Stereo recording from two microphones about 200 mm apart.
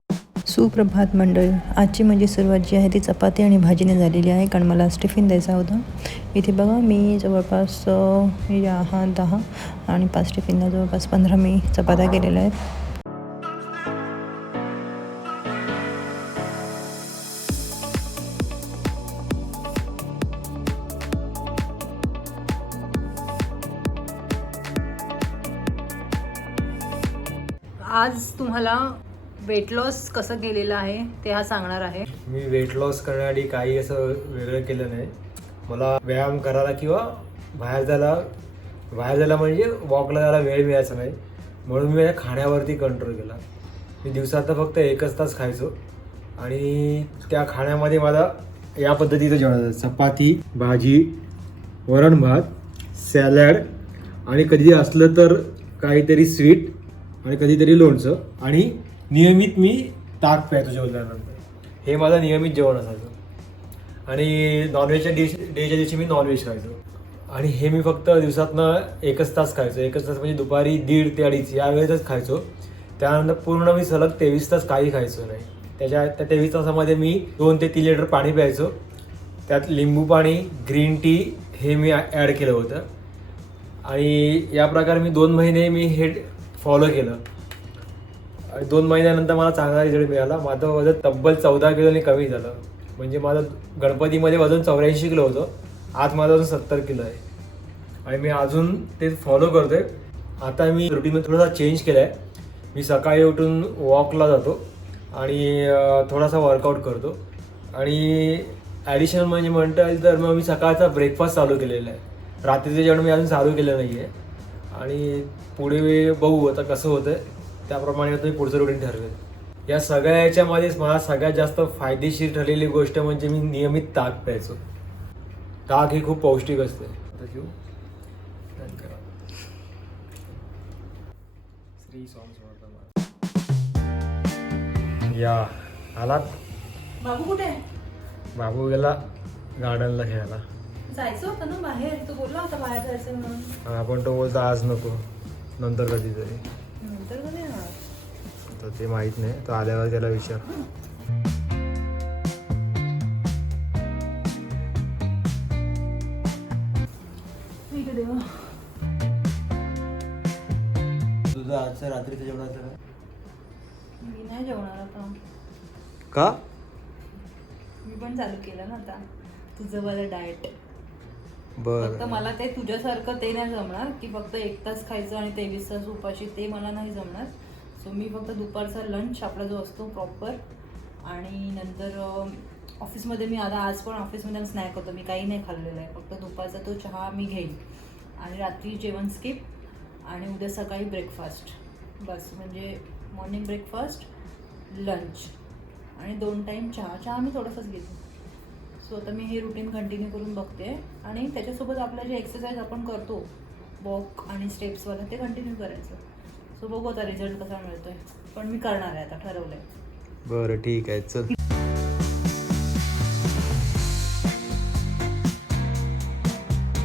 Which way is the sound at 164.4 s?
Centre (ahead or behind).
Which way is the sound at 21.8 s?
Centre (ahead or behind).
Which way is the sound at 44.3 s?
Centre (ahead or behind).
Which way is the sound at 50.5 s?
10° right (ahead or behind).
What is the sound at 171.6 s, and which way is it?
Speech, 10° right (ahead or behind).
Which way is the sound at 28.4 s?
10° right (ahead or behind).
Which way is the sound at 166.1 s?
15° right (ahead or behind).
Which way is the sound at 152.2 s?
Centre (ahead or behind).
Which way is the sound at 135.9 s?
10° right (ahead or behind).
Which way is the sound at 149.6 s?
15° right (ahead or behind).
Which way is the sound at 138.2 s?
5° right (ahead or behind).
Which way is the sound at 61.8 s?
5° right (ahead or behind).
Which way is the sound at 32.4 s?
Centre (ahead or behind).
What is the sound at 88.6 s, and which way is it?
A man's voice, centre (ahead or behind).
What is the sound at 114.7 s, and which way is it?
Speech, centre (ahead or behind).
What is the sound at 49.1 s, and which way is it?
Speech, 15° right (ahead or behind).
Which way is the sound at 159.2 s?
Centre (ahead or behind).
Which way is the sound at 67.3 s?
Centre (ahead or behind).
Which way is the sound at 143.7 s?
10° right (ahead or behind).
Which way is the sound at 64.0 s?
Centre (ahead or behind).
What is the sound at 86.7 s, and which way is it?
A man's voice, 5° right (ahead or behind).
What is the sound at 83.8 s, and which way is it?
Speech, 5° right (ahead or behind).